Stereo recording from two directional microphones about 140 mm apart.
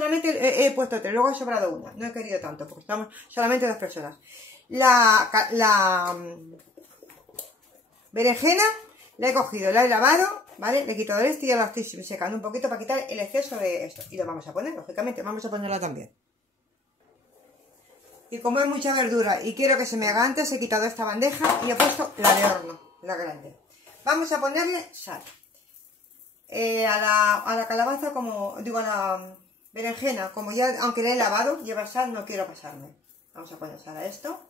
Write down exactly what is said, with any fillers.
Solamente he, he puesto tres, luego ha sobrado una. No he querido tanto porque estamos solamente dos personas. La, la berenjena la he cogido, la he lavado, ¿vale? Le he quitado esto y ya la estoy secando un poquito para quitar el exceso de esto. Y lo vamos a poner, lógicamente, vamos a ponerla también. Y como es mucha verdura y quiero que se me haga antes, he quitado esta bandeja y he puesto la de horno, la grande. Vamos a ponerle sal. Eh, a, la, a la calabaza, como digo, a la berenjena, como ya, aunque la he lavado, lleva sal, no quiero pasarme. Vamos a poner sal a esto.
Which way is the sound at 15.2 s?
25° right (ahead or behind).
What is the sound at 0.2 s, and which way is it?
Speech, 15° right (ahead or behind).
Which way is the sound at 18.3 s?
40° right (ahead or behind).